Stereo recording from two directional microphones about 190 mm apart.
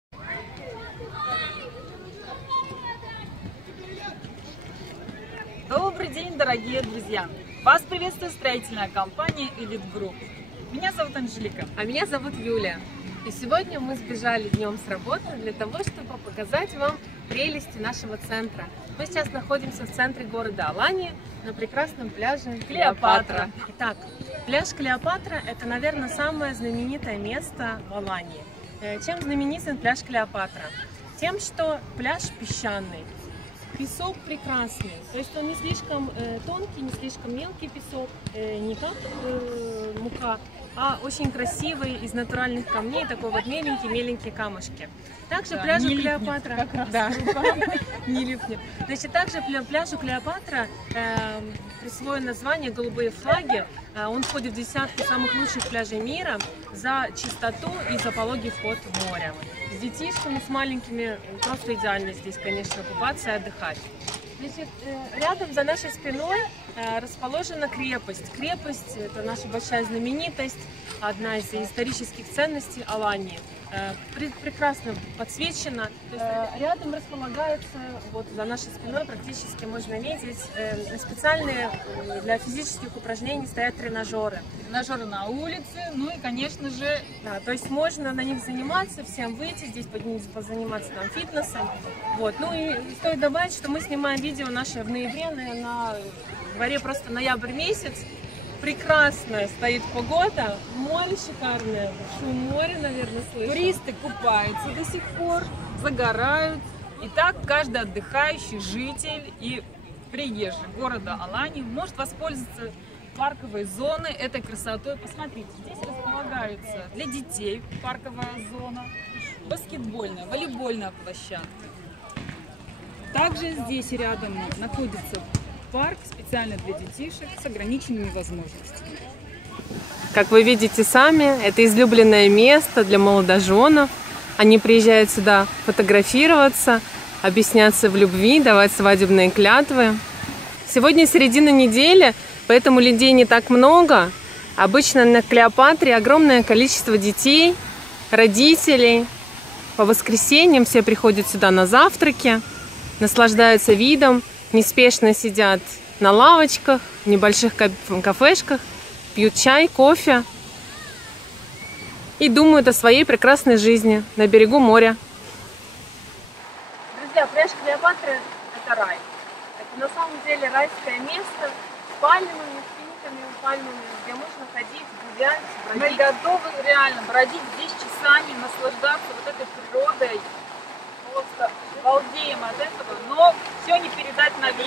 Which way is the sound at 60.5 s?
Centre (ahead or behind).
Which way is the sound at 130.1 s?
Centre (ahead or behind).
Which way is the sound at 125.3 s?
50° left (ahead or behind).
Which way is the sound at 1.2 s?
20° right (ahead or behind).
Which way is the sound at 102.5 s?
45° right (ahead or behind).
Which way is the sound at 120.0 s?
35° left (ahead or behind).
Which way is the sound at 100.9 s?
20° right (ahead or behind).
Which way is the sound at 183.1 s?
5° left (ahead or behind).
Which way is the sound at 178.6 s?
5° left (ahead or behind).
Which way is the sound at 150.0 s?
Centre (ahead or behind).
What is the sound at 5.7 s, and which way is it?
Speech, 5° right (ahead or behind).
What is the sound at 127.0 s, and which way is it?
Speech, 45° left (ahead or behind).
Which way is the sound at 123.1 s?
50° left (ahead or behind).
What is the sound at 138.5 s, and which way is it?
Speech, centre (ahead or behind).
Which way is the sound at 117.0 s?
5° left (ahead or behind).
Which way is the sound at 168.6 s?
5° right (ahead or behind).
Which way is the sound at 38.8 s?
35° right (ahead or behind).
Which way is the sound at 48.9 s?
Centre (ahead or behind).